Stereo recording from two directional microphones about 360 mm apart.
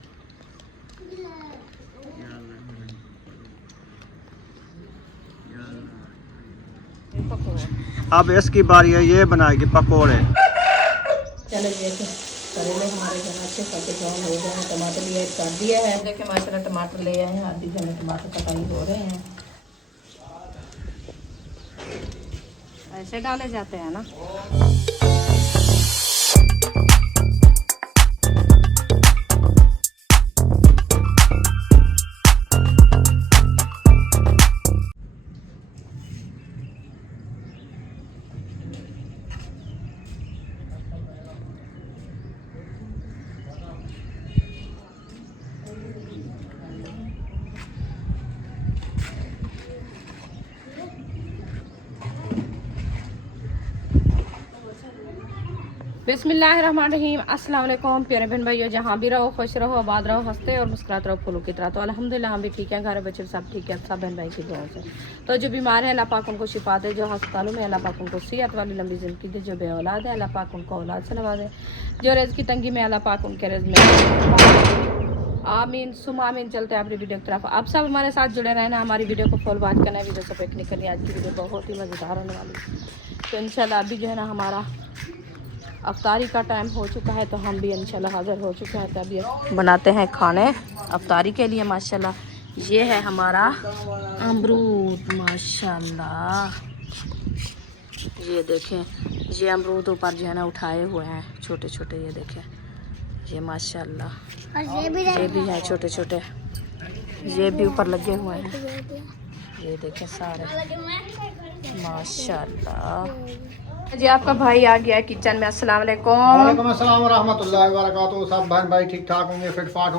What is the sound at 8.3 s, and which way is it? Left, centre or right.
Speech, centre.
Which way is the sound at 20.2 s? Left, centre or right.
Centre.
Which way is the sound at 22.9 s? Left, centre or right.
Centre.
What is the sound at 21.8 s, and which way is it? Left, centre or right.
Horse, centre.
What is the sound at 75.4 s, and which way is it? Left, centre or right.
Speech, centre.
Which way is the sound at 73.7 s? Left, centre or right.
Right.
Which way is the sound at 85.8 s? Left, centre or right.
Centre.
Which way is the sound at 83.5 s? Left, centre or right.
Centre.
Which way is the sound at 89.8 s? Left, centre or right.
Centre.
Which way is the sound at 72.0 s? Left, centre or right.
Centre.